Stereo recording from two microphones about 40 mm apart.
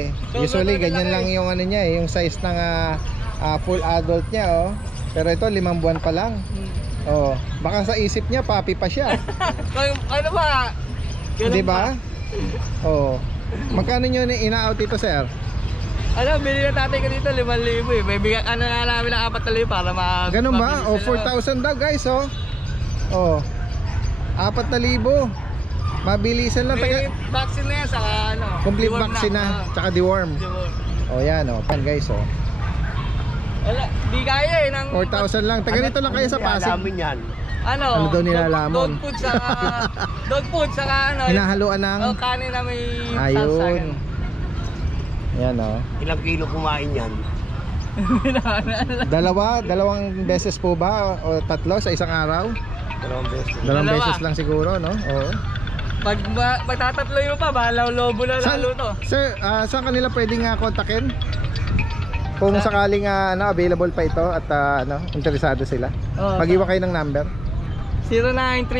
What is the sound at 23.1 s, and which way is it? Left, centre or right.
Speech, left.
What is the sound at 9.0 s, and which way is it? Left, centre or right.
Speech, left.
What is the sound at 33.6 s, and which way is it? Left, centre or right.
Speech, left.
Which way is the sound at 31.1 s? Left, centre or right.
Left.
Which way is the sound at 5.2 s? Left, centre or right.
Left.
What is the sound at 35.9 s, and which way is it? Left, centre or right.
Speech, left.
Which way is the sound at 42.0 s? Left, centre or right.
Left.